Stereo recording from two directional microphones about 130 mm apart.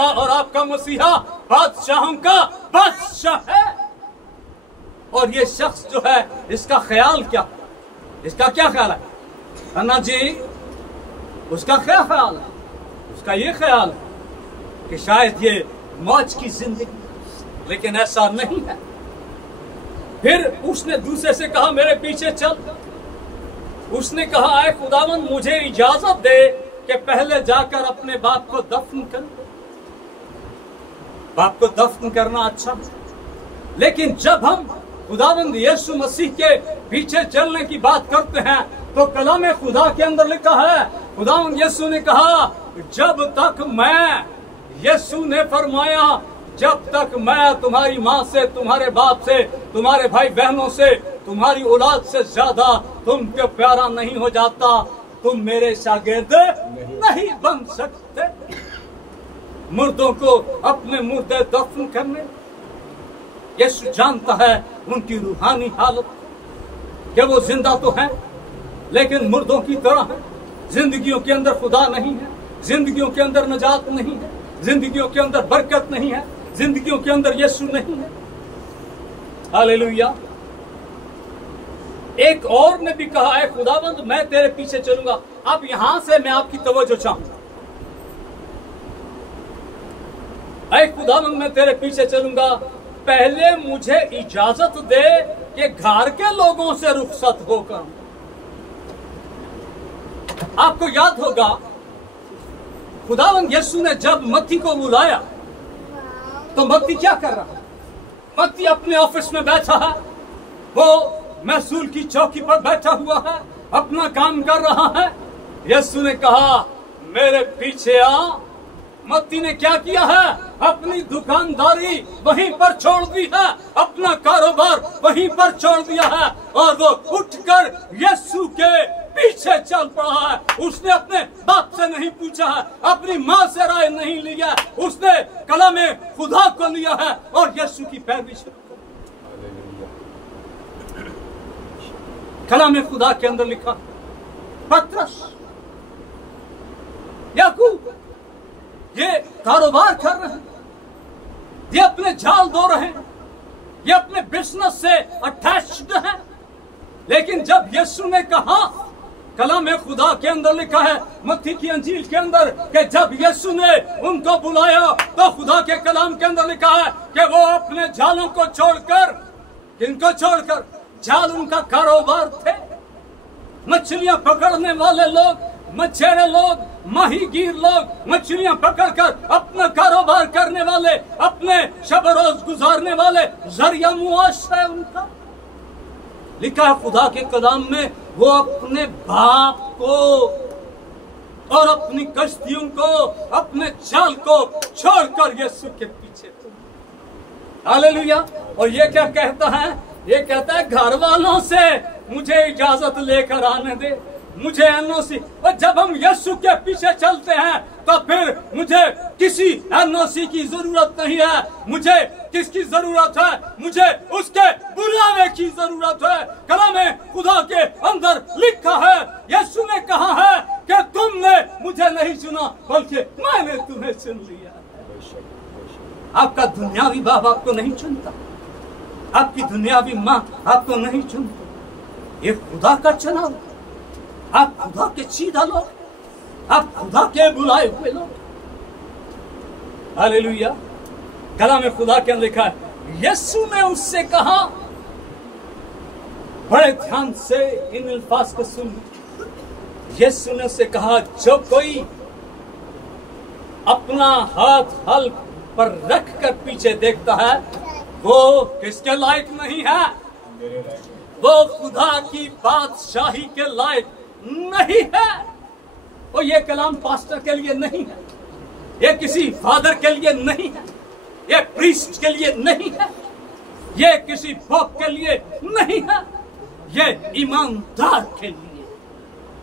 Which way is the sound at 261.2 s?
10° right (ahead or behind).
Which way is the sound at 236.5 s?
5° right (ahead or behind).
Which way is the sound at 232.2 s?
10° right (ahead or behind).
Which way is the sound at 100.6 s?
10° right (ahead or behind).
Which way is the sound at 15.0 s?
10° right (ahead or behind).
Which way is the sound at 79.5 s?
5° right (ahead or behind).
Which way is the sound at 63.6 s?
10° right (ahead or behind).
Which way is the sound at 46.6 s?
10° right (ahead or behind).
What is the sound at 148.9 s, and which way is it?
A man's voice, 10° right (ahead or behind).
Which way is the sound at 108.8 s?
10° right (ahead or behind).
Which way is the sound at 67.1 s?
10° right (ahead or behind).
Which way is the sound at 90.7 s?
10° right (ahead or behind).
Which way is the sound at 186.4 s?
5° right (ahead or behind).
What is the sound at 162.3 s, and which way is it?
A man's voice, 15° right (ahead or behind).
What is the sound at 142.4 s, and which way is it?
A man's voice, 10° right (ahead or behind).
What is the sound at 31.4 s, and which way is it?
A man's voice, 15° right (ahead or behind).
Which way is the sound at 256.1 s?
5° right (ahead or behind).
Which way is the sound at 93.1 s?
10° right (ahead or behind).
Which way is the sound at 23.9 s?
5° right (ahead or behind).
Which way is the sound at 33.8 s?
15° right (ahead or behind).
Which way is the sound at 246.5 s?
10° right (ahead or behind).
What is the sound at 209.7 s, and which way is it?
A man's voice, 10° right (ahead or behind).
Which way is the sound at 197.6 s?
10° right (ahead or behind).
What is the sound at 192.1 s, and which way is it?
A man's voice, 5° right (ahead or behind).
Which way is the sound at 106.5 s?
15° right (ahead or behind).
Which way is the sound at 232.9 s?
10° right (ahead or behind).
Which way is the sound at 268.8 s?
10° right (ahead or behind).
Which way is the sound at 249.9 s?
5° right (ahead or behind).